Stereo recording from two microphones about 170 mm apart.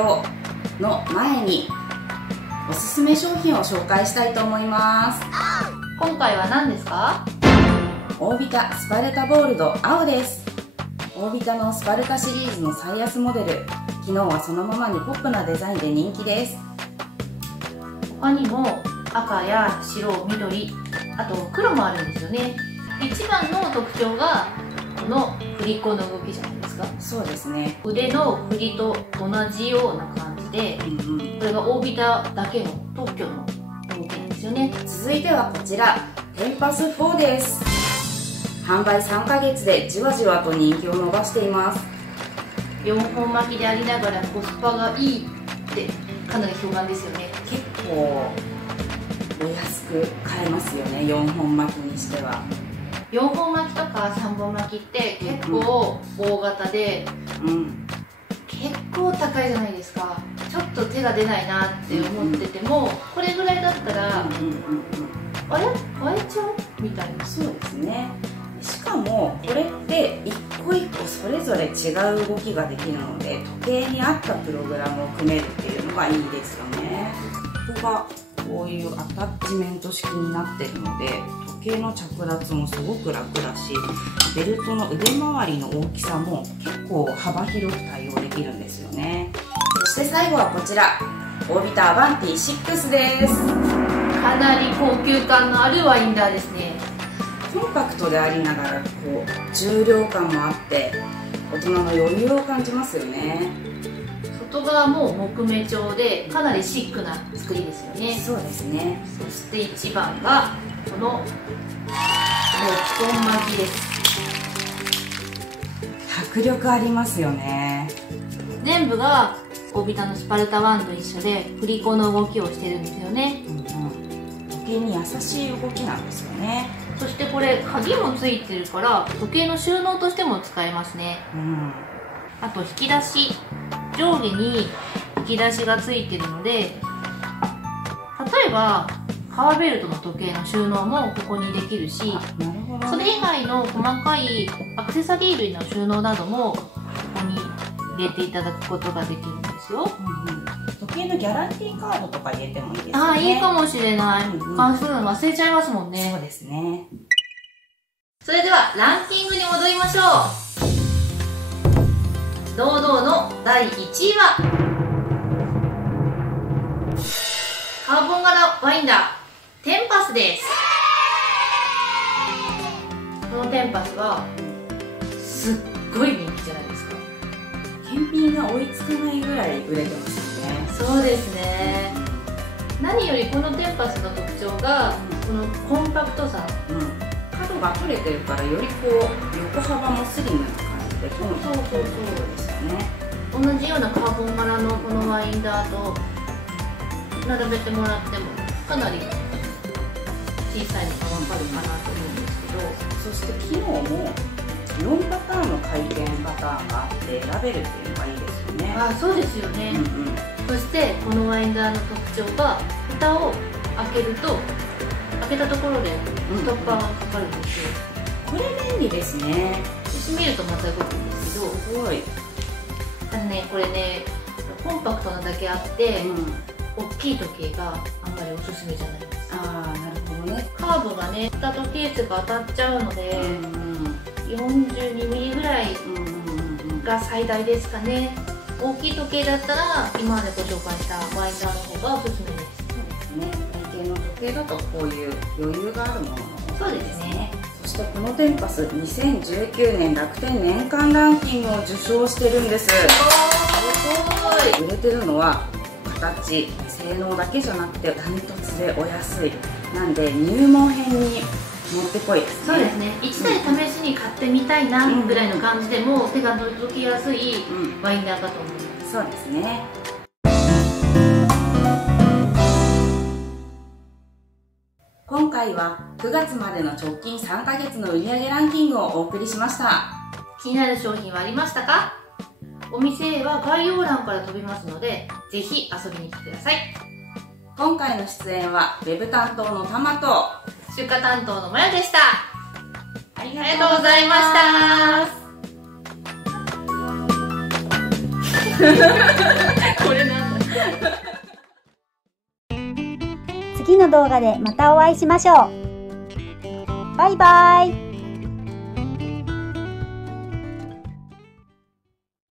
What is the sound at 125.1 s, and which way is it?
Speech, 15° left (ahead or behind).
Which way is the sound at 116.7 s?
15° left (ahead or behind).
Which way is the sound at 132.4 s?
15° right (ahead or behind).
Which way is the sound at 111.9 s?
Centre (ahead or behind).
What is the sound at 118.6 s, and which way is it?
A woman's voice, 20° right (ahead or behind).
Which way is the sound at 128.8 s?
15° right (ahead or behind).